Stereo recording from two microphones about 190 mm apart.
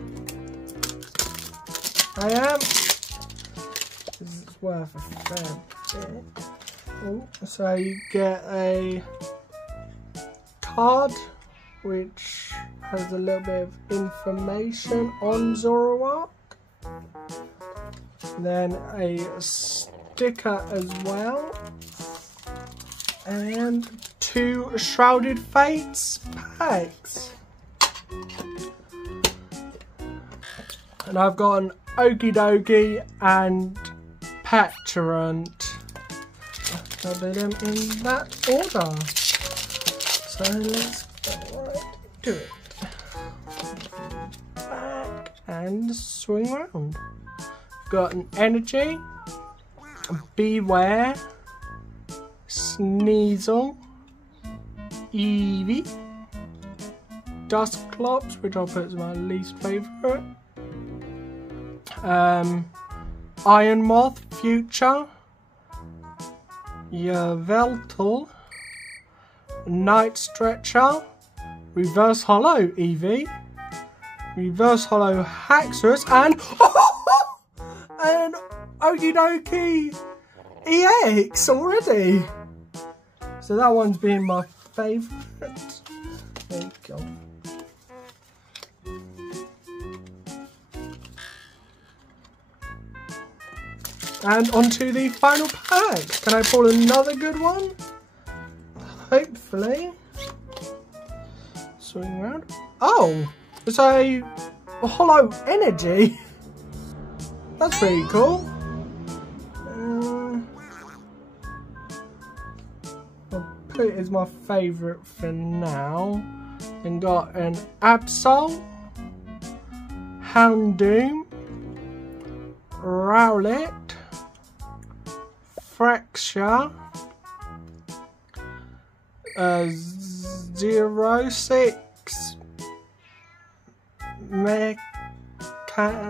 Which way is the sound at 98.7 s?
5° right (ahead or behind).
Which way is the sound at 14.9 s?
Centre (ahead or behind).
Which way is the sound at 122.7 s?
Centre (ahead or behind).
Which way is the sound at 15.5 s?
20° left (ahead or behind).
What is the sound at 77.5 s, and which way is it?
Music, 10° left (ahead or behind).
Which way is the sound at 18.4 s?
15° left (ahead or behind).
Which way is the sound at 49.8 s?
Centre (ahead or behind).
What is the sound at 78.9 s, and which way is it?
Speech, 5° left (ahead or behind).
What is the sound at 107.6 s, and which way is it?
Speech, centre (ahead or behind).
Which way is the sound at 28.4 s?
Centre (ahead or behind).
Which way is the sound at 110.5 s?
Centre (ahead or behind).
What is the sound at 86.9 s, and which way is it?
Music, centre (ahead or behind).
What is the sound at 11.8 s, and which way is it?
Music, 15° left (ahead or behind).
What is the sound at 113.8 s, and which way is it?
Speech, 15° left (ahead or behind).